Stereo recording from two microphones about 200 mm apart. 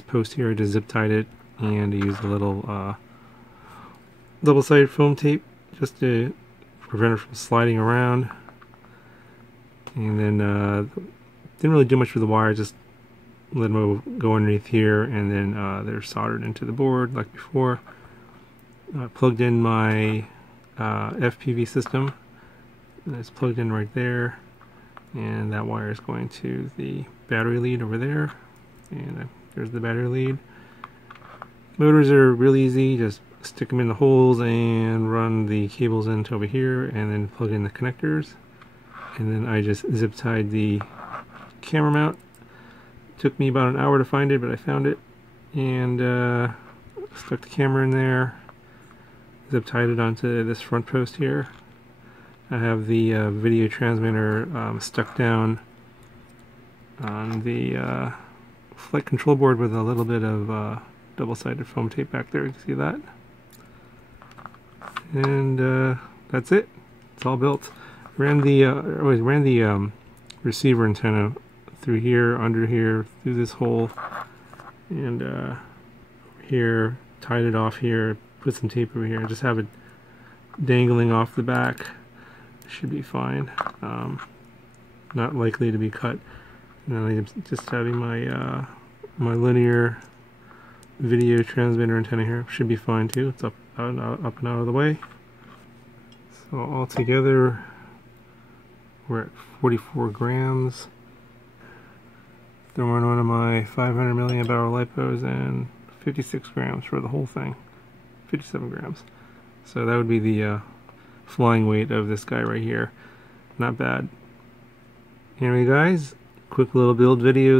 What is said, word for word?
post here. I just zip tied it and I used a little uh, double-sided foam tape just to prevent it from sliding around. And then uh, didn't really do much with the wire, just let them go underneath here, and then uh, they're soldered into the board like before. I plugged in my uh, F P V system, and it's plugged in right there, and that wire is going to the battery lead over there, and uh, there's the battery lead. Motors are really easy, just stick them in the holes and run the cables into over here, and then plug in the connectors. And then I just zip tied the camera mount. Took me about an hour to find it, but I found it, and uh, stuck the camera in there, zip tied it onto this front post here. I have the uh, video transmitter um, stuck down on the uh, flight control board with a little bit of uh, double-sided foam tape back there. You can see that, and uh, that's it. It's all built. Ran the uh, ran the um, receiver antenna through here, under here, through this hole, and uh, here, tied it off here, put some tape over here, just have it dangling off the back. Should be fine. Um, not likely to be cut. And then I'm just having my uh, my linear video transmitter antenna here. Should be fine too. It's up, out, up and out of the way. So altogether, we're at forty-four grams. Throwing one of my five hundred milliamp hour lipos and fifty-six grams for the whole thing. fifty-seven grams. So that would be the uh, flying weight of this guy right here. Not bad. Anyway guys, quick little build video.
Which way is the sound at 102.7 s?
10° left (ahead or behind).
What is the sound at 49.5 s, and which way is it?
Speech, 5° left (ahead or behind).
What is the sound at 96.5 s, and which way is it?
Speech, 15° left (ahead or behind).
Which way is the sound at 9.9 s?
Centre (ahead or behind).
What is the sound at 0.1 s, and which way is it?
Speech, centre (ahead or behind).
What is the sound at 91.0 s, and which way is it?
Speech, centre (ahead or behind).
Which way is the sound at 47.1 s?
5° left (ahead or behind).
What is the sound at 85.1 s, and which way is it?
Speech, centre (ahead or behind).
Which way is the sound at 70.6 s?
Centre (ahead or behind).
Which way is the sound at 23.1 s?
Centre (ahead or behind).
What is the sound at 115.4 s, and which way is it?
Speech, centre (ahead or behind).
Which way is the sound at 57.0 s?
Centre (ahead or behind).